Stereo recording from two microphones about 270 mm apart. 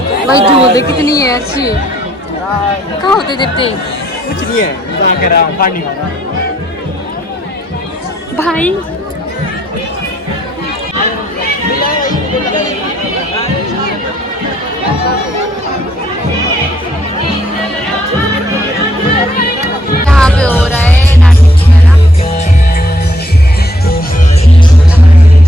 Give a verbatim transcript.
भाई झूलते कितनी है अच्छी। कहाँ होते देखते? कुछ नहीं है, पानी भाई। यहाँ पे हो रहा है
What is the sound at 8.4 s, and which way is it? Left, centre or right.
Speech, centre.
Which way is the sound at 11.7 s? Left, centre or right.
Left.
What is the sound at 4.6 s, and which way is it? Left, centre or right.
Speech, left.